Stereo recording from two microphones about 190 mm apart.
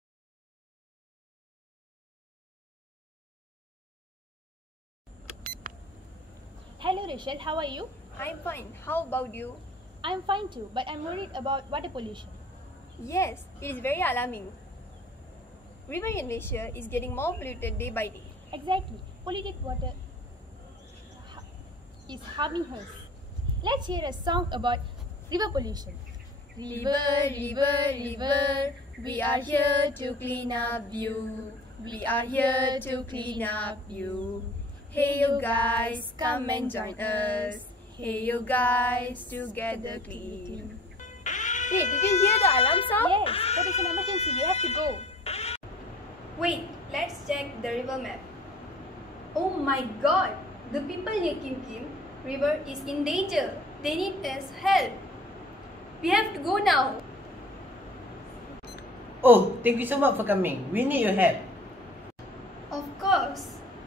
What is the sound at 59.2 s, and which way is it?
A woman's voice, 10° right (ahead or behind).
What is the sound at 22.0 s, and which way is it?
A woman's voice, 25° right (ahead or behind).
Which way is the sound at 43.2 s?
30° left (ahead or behind).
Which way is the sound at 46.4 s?
Centre (ahead or behind).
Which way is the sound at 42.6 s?
30° left (ahead or behind).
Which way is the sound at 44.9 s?
35° left (ahead or behind).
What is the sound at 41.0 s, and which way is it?
Music, 40° left (ahead or behind).